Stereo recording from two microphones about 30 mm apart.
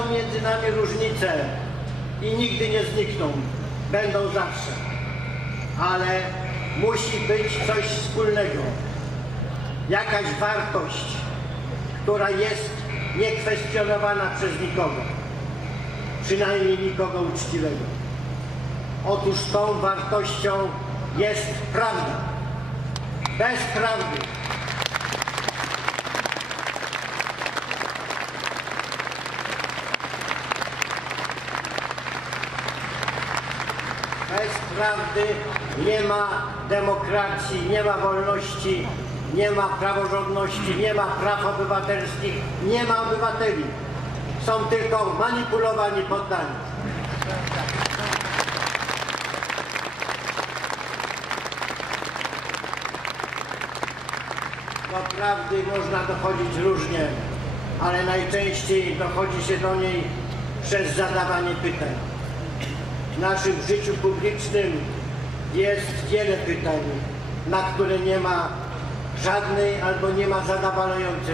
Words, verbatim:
Między nami różnice i nigdy nie znikną, będą zawsze, ale musi być coś wspólnego, jakaś wartość, która jest niekwestionowana przez nikogo, przynajmniej nikogo uczciwego. Otóż tą wartością jest prawda. Bez prawdy bez prawdy nie ma demokracji, nie ma wolności, nie ma praworządności, nie ma praw obywatelskich, nie ma obywateli. Są tylko manipulowani poddani. Do prawdy można dochodzić różnie, ale najczęściej dochodzi się do niej przez zadawanie pytań. W naszym życiu publicznym jest wiele pytań, na które nie ma żadnej albo nie ma zadowalającej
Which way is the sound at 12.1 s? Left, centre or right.
Left.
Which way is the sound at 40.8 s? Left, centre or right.
Left.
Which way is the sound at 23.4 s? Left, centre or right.
Left.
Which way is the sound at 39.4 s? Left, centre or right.
Left.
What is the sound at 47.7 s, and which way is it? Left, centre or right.
Applause, centre.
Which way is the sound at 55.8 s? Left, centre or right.
Centre.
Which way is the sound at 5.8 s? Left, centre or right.
Left.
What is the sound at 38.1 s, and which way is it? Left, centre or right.
A man's voice, left.